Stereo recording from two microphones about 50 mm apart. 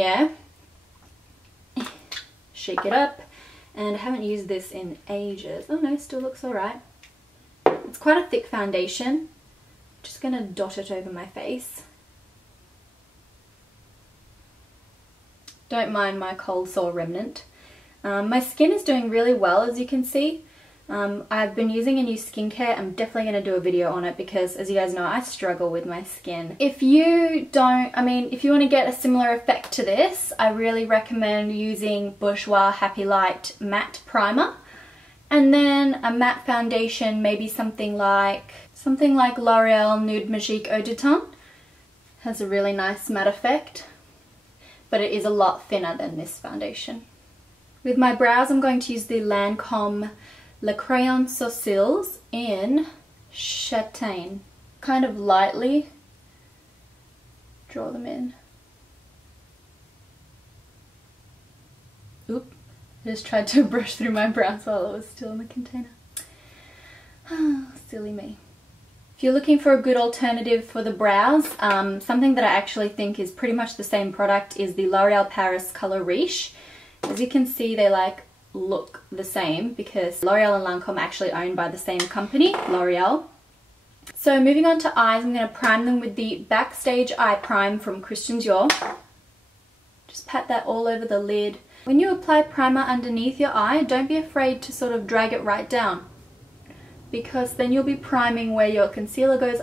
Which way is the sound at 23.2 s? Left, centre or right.
Centre.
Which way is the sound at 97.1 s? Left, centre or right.
Centre.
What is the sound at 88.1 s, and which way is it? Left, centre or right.
A woman's voice, centre.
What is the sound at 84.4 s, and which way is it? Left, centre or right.
A woman's voice, centre.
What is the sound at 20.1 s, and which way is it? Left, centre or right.
Speech, centre.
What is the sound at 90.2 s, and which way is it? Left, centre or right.
Speech, centre.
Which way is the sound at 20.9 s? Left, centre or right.
Centre.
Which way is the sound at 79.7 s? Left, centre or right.
Centre.